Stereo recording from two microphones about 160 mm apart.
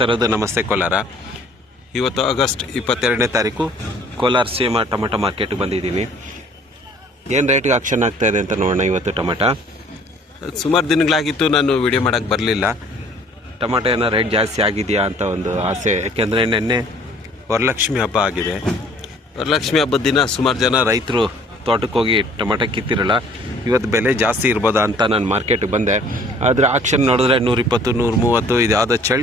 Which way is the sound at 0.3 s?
15° right (ahead or behind).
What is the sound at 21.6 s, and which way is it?
Speech, 35° right (ahead or behind).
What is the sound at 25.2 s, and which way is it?
A man's voice, 45° right (ahead or behind).